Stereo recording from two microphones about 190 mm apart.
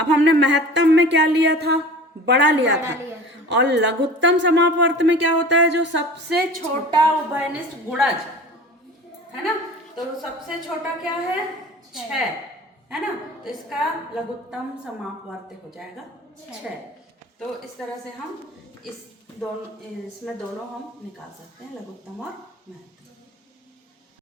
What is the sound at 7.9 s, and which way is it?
A woman's voice, 5° right (ahead or behind).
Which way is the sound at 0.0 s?
65° right (ahead or behind).